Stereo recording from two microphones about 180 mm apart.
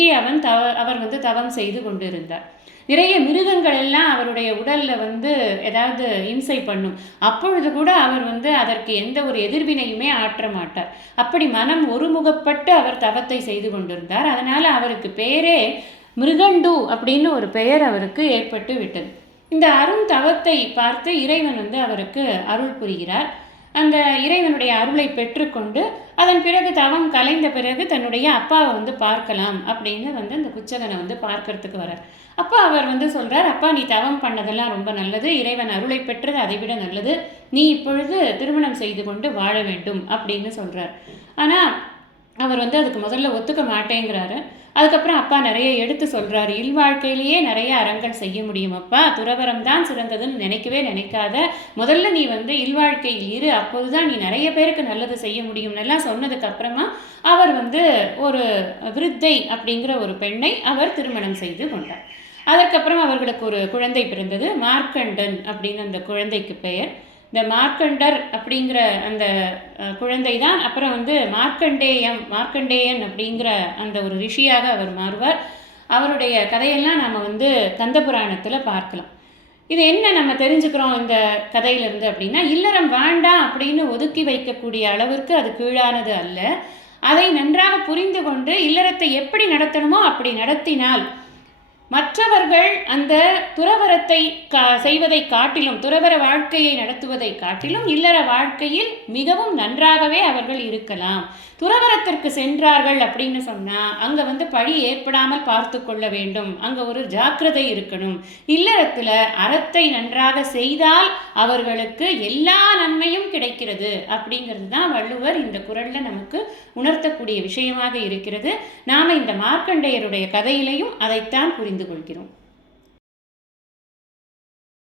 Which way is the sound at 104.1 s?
45° left (ahead or behind).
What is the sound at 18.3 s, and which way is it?
A woman's voice, 30° left (ahead or behind).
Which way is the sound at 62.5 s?
40° left (ahead or behind).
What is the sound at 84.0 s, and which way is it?
A woman's voice, 40° left (ahead or behind).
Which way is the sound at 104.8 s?
45° left (ahead or behind).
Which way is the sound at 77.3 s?
35° left (ahead or behind).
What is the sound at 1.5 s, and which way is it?
A woman's voice, 45° left (ahead or behind).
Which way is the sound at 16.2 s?
25° left (ahead or behind).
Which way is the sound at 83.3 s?
45° left (ahead or behind).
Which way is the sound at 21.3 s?
45° left (ahead or behind).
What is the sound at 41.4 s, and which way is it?
A woman's voice, 40° left (ahead or behind).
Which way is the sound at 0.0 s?
40° left (ahead or behind).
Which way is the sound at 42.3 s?
40° left (ahead or behind).